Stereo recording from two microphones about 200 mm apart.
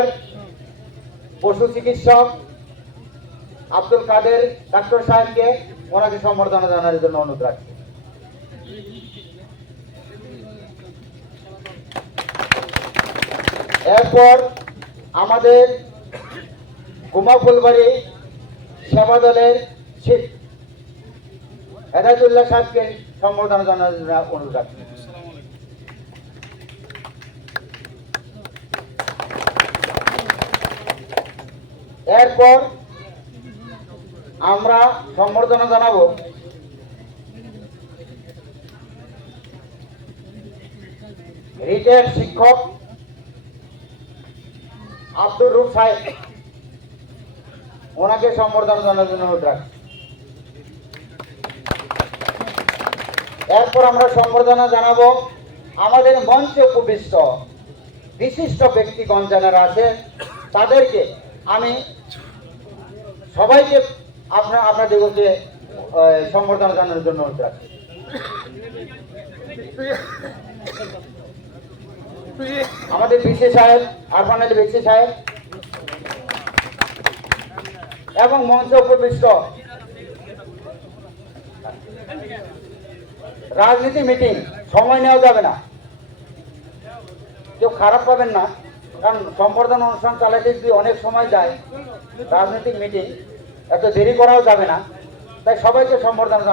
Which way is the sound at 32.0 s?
50° left (ahead or behind).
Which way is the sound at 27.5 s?
35° left (ahead or behind).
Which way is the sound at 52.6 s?
15° left (ahead or behind).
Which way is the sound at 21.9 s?
45° left (ahead or behind).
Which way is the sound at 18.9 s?
50° left (ahead or behind).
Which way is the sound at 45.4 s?
40° left (ahead or behind).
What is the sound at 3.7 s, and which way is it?
A man's voice, 45° left (ahead or behind).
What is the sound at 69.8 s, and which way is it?
Speech, 10° left (ahead or behind).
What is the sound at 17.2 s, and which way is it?
A man's voice, 45° left (ahead or behind).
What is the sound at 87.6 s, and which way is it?
A man's voice, 40° left (ahead or behind).